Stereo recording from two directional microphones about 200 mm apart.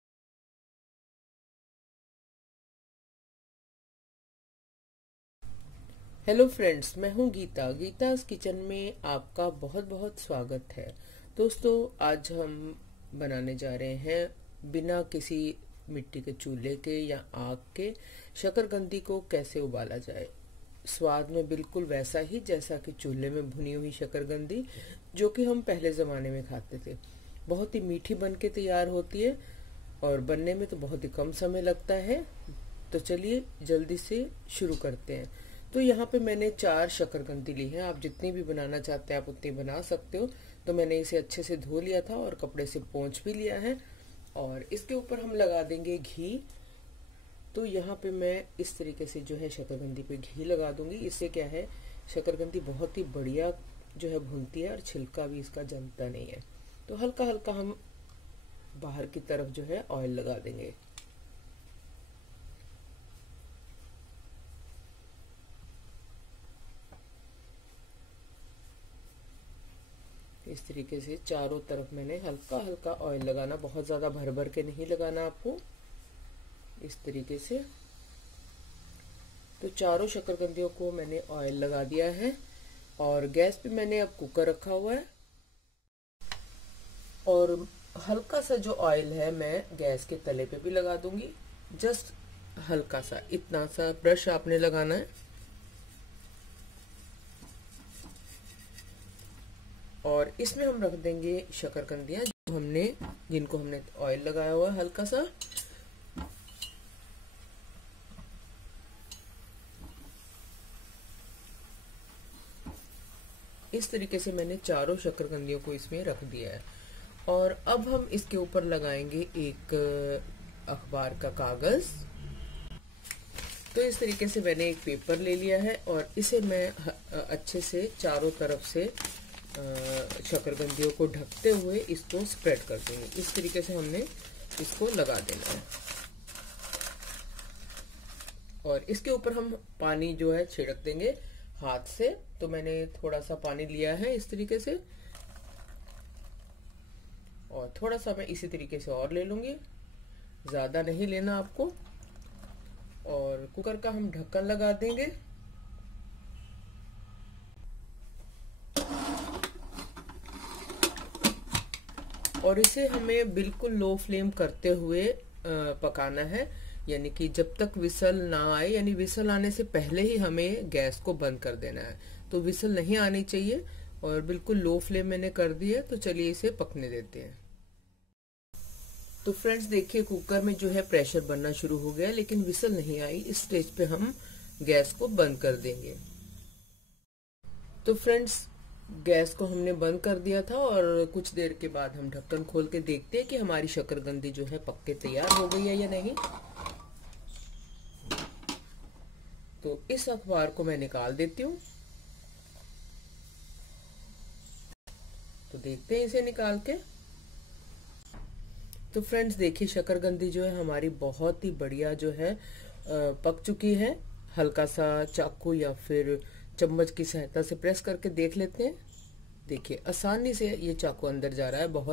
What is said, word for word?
Hello friends, मैं हूं Gita. गीता's kitchen में आपका बहुत बहुत स्वागत है। दोस्तों, आज हम बनाने जा रहे हैं बिना किसी मिट्टी के चूल्हे के या आग के शकरकंदी को कैसे उबाला जाए। स्वाद में बिल्कुल वैसा ही जैसा कि चूल्हे में भुनी हुई शकरकंदी जो कि हम पहले ज़माने में खाते थे। बहुत ही मीठी बन के तैयार होती है और बनने में तो बहुत ही कम समय लगता है। तो चलिए जल्दी से शुरू करते हैं। तो यहाँ पे मैंने चार शकरकंदी ली है। आप जितनी भी बनाना चाहते हैं आप उतनी बना सकते हो। तो मैंने इसे अच्छे से धो लिया था और कपड़े से पोंछ भी लिया है और इसके ऊपर हम लगा देंगे घी। तो यहाँ पे मैं इस तरीके से जो है शकरकंदी पे घी लगा दूंगी। इससे क्या है, शकरकंदी बहुत ही बढ़िया जो है भुनती है और छिलका भी इसका जमता नहीं है। तो हल्का हल्का हम बाहर की तरफ जो है ऑयल लगा देंगे। इस तरीके से चारों तरफ मैंने हल्का हल्का ऑयल लगाना, बहुत ज्यादा भर भर के नहीं लगाना आपको, इस तरीके से। तो चारों शकरकंदियों को मैंने ऑयल लगा दिया है और गैस पे मैंने अब कुकर रखा हुआ है और हल्का सा जो ऑयल है मैं गैस के तले पे भी लगा दूंगी। जस्ट हल्का सा, इतना सा ब्रश आपने लगाना है और इसमें हम रख देंगे शकरकंदियां जो हमने जिनको हमने ऑयल लगाया हुआ है हल्का सा। इस तरीके से मैंने चारों शकरकंदियों को इसमें रख दिया है और अब हम इसके ऊपर लगाएंगे एक अखबार का कागज। तो इस तरीके से मैंने एक पेपर ले लिया है और इसे मैं अच्छे से चारों तरफ से शकरकंदियों को ढकते हुए इसको स्प्रेड कर देंगे। इस तरीके से हमने इसको लगा देना है और इसके ऊपर हम पानी जो है छिड़क देंगे हाथ से। तो मैंने थोड़ा सा पानी लिया है इस तरीके से और थोड़ा सा मैं इसी तरीके से और ले लूंगी, ज्यादा नहीं लेना आपको। और कुकर का हम ढक्कन लगा देंगे। और इसे हमें बिल्कुल लो फ्लेम करते हुए पकाना है, यानी कि जब तक विसल ना आए, यानी विसल आने से पहले ही हमें गैस को बंद कर देना है। तो विसल नहीं आनी चाहिए और बिल्कुल लो फ्लेम मैंने कर दी है। तो चलिए इसे पकने देते हैं। तो फ्रेंड्स देखिए, कुकर में जो है प्रेशर बनना शुरू हो गया लेकिन विसल नहीं आई। इस स्टेज पे हम गैस को बंद कर देंगे। तो फ्रेंड्स गैस को हमने बंद कर दिया था और कुछ देर के बाद हम ढक्कन खोल के देखते हैं कि हमारी शकरकंदी जो है पक के तैयार हो गई है या नहीं। तो इस अखबार को मैं निकाल देती हूँ। तो देखते हैं इसे निकाल के। तो फ्रेंड्स देखिए, शकरकंदी जो है हमारी बहुत ही बढ़िया जो है पक चुकी है। हल्का सा चाकू या फिर चम्मच की सहायता से प्रेस करके देख लेते हैं। देखिए आसानी से ये चाकू अंदर जा रहा है, बहुत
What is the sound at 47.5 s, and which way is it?
Speech, 40° left (ahead or behind).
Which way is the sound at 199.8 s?
55° left (ahead or behind).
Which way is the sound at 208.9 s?
50° left (ahead or behind).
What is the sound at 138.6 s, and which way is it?
Speech, 55° left (ahead or behind).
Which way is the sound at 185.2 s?
45° left (ahead or behind).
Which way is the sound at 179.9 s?
50° left (ahead or behind).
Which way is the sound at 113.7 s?
40° left (ahead or behind).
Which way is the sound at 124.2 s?
50° left (ahead or behind).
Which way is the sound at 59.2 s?
40° left (ahead or behind).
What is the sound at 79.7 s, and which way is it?
Speech, 40° left (ahead or behind).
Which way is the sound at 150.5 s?
50° left (ahead or behind).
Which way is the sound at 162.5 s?
50° left (ahead or behind).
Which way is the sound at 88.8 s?
20° left (ahead or behind).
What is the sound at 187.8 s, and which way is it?
A woman's voice, 30° left (ahead or behind).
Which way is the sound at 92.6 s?
45° left (ahead or behind).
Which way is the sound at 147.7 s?
50° left (ahead or behind).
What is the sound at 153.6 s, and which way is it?
Speech, 55° left (ahead or behind).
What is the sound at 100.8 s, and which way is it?
Speech, 40° left (ahead or behind).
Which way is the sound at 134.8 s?
45° left (ahead or behind).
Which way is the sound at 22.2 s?
40° left (ahead or behind).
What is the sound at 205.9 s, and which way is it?
Speech, 55° left (ahead or behind).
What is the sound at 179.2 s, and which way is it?
Speech, 30° left (ahead or behind).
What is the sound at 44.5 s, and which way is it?
Speech, 50° left (ahead or behind).